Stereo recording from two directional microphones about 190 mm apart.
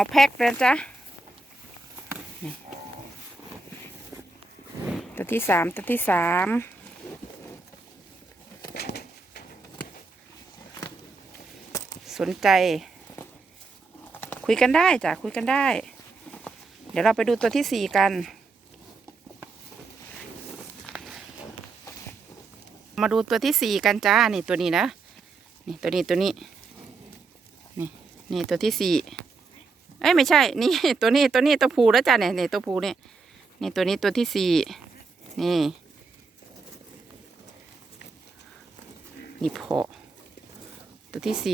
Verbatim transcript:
แพ็คนะจ๊ะตัวที่สามตัวที่สามสนใจคุยกันได้จ้ะคุยกันได้เดี๋ยวเราไปดูตัวที่สี่กันมาดูตัวที่สี่กันจ้านี่ตัวนี้นะนี่ตัวนี้ตัวนี้นี่นี่ตัวที่สี่เอ้ยไม่ใช่นี่ตัวนี้ตัวนี้ตัวผูแล้วจ้าเนี่ยนี่ตัวผูเนี่ยนี่ตัวนี้ตัวที่สี่นี่นี่พอตัวที่สี่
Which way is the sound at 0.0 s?
Centre (ahead or behind).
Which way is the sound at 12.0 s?
5° right (ahead or behind).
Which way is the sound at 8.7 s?
60° left (ahead or behind).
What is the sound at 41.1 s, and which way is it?
Speech, 5° right (ahead or behind).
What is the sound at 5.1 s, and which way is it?
Speech, 10° left (ahead or behind).